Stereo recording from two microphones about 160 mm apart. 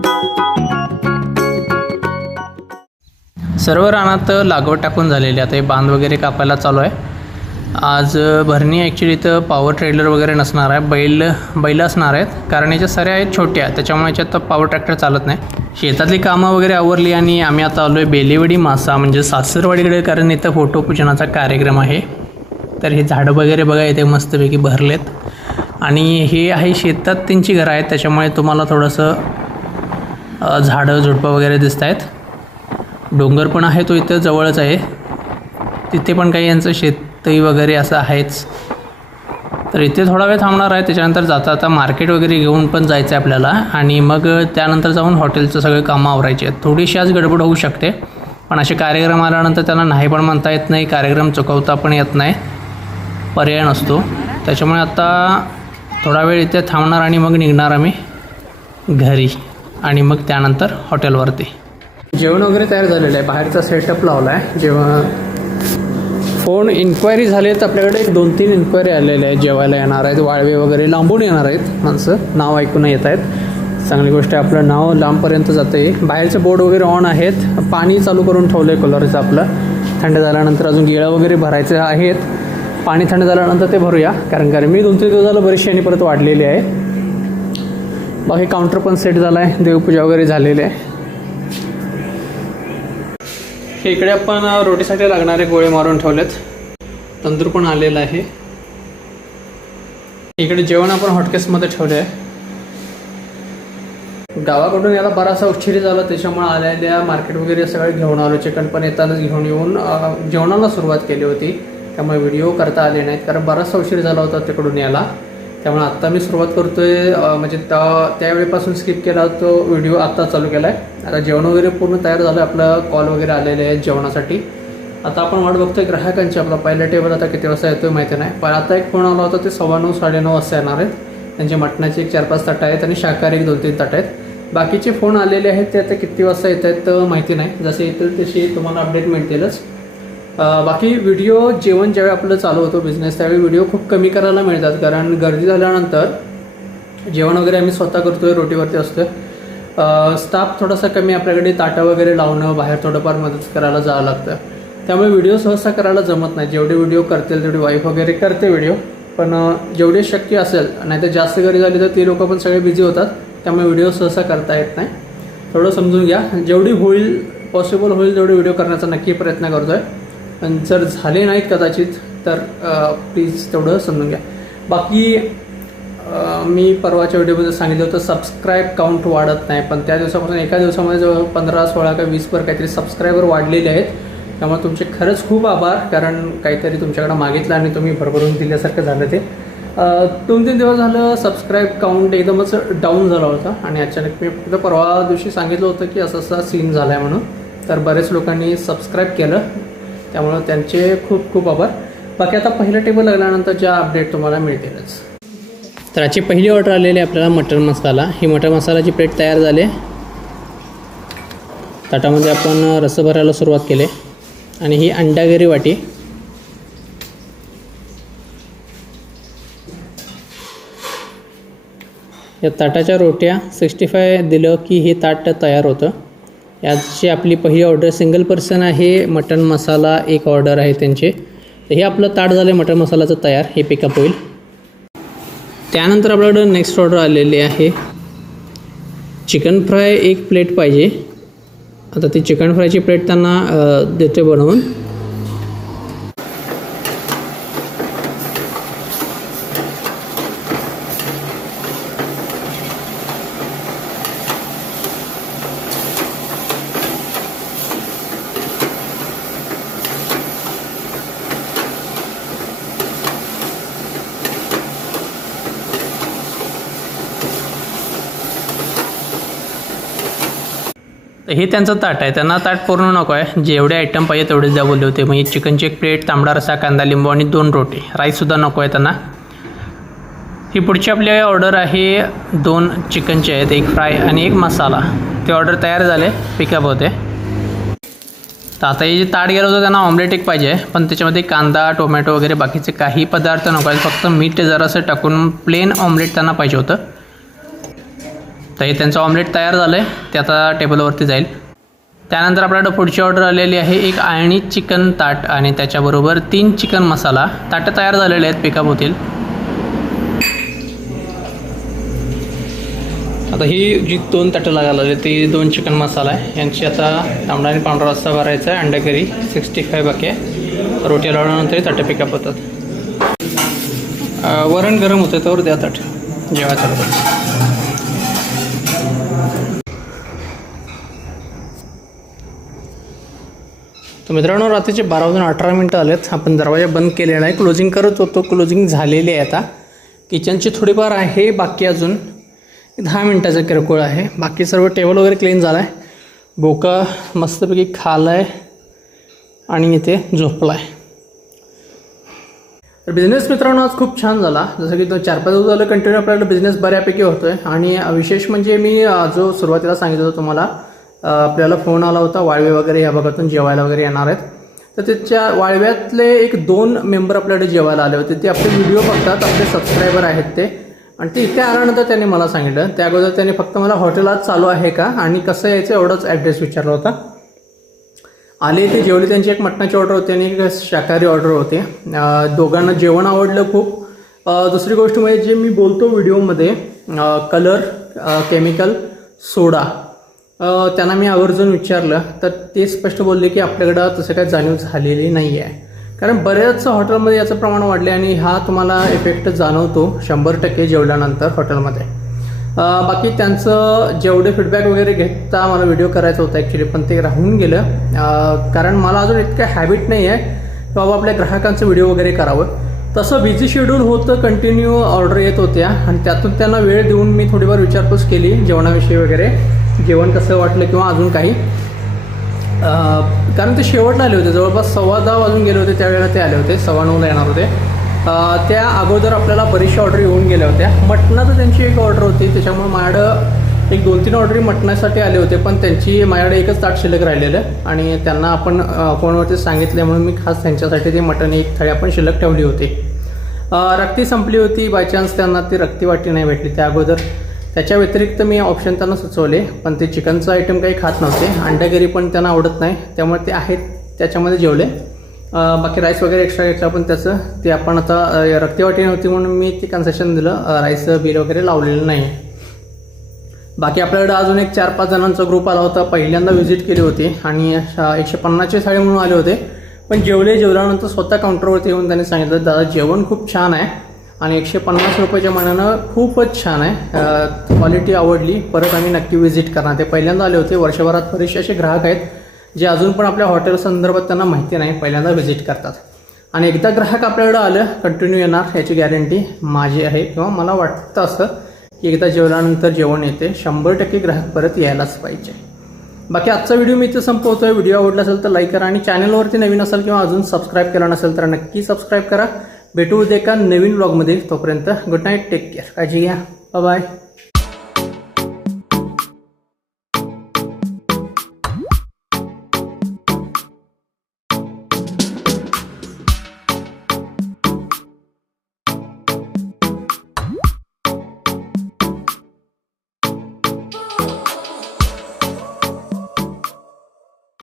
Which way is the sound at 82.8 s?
10° right (ahead or behind).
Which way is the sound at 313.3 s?
5° left (ahead or behind).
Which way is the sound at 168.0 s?
30° left (ahead or behind).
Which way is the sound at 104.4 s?
25° left (ahead or behind).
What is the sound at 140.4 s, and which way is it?
Speech, 30° left (ahead or behind).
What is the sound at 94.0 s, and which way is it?
Speech, 5° left (ahead or behind).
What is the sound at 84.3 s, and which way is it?
Speech, 10° left (ahead or behind).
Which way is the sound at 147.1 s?
30° left (ahead or behind).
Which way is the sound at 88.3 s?
25° left (ahead or behind).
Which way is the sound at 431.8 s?
20° left (ahead or behind).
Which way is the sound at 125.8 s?
35° left (ahead or behind).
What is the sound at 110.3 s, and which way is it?
Speech, 25° left (ahead or behind).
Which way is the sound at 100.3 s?
10° left (ahead or behind).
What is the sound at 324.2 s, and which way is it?
Speech, centre (ahead or behind).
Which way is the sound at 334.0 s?
5° left (ahead or behind).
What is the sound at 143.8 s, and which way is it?
Speech, 30° left (ahead or behind).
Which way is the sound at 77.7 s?
25° left (ahead or behind).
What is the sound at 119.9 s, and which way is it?
Speech, 30° left (ahead or behind).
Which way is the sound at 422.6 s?
20° left (ahead or behind).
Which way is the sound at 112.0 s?
25° left (ahead or behind).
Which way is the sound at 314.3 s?
5° right (ahead or behind).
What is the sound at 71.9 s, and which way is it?
Speech, 20° left (ahead or behind).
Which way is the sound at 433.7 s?
25° left (ahead or behind).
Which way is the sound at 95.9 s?
5° left (ahead or behind).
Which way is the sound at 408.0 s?
20° left (ahead or behind).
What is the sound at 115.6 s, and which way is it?
Speech, 30° left (ahead or behind).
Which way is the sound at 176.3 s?
30° left (ahead or behind).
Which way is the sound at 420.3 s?
25° left (ahead or behind).